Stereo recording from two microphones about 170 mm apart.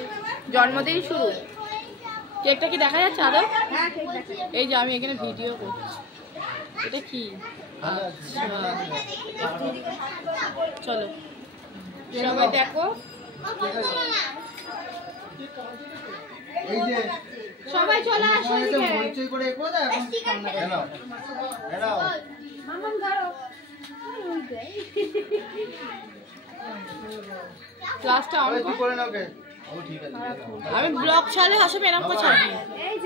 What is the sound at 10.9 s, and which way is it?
A woman's voice, 35° right (ahead or behind).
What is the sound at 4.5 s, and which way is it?
A woman's voice, 25° right (ahead or behind).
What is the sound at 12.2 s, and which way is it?
A woman's voice, 35° right (ahead or behind).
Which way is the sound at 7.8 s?
30° right (ahead or behind).